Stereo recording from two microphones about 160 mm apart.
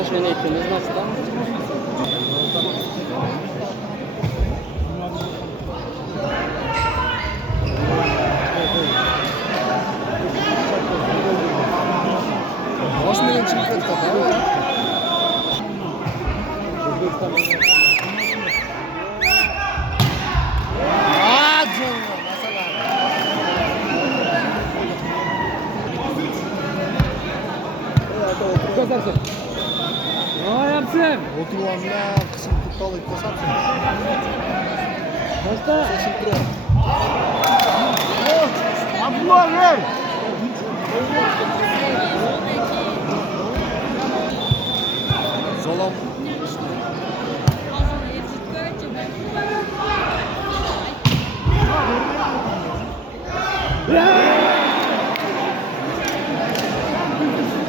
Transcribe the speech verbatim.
Yönetimiz nasıl? Hoş mu için fırsat? Kazarsın. Ne yapsın? Oturulanlar kısım tutkalı kazarsın. Başta. Seçildi. Abdullah ver. Salam. Ya.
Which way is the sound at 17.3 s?
40° left (ahead or behind).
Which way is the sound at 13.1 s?
35° left (ahead or behind).